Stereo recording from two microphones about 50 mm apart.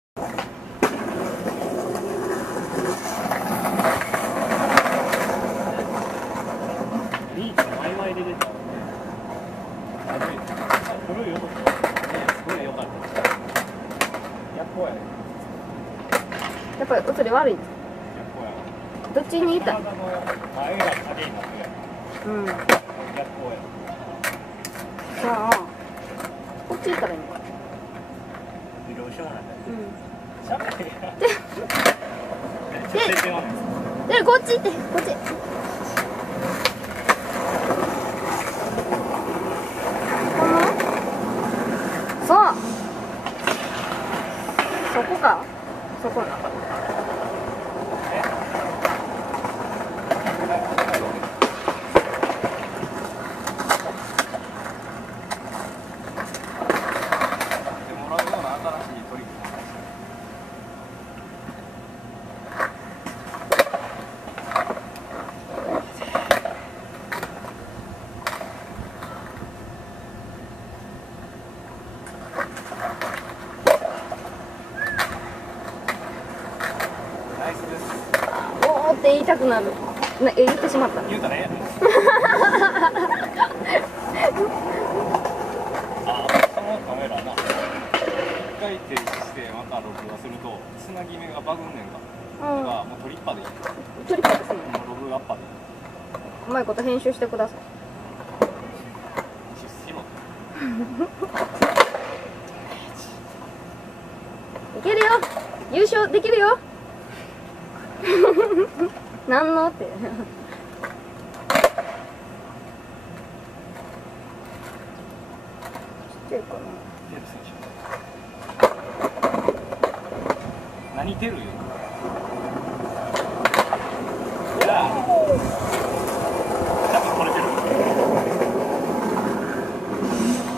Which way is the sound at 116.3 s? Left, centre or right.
Left.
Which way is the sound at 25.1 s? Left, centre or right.
Centre.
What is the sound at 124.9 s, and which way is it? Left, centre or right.
Vehicle, centre.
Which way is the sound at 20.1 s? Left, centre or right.
Centre.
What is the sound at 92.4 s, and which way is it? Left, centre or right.
Speech, centre.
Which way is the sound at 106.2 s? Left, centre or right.
Left.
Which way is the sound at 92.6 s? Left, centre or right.
Left.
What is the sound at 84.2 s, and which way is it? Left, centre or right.
Vehicle, centre.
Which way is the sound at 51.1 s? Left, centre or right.
Centre.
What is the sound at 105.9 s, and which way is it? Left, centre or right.
Speech, centre.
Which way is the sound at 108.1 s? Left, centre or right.
Left.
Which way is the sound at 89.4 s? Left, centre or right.
Left.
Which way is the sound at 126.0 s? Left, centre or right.
Left.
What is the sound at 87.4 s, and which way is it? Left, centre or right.
Bird, centre.